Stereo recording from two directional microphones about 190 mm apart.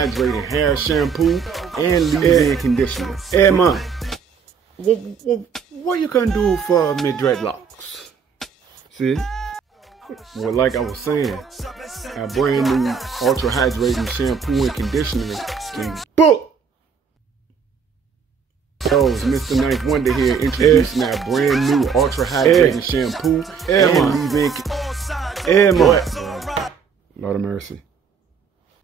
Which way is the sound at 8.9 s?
Centre (ahead or behind).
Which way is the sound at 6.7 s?
15° left (ahead or behind).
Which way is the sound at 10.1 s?
Centre (ahead or behind).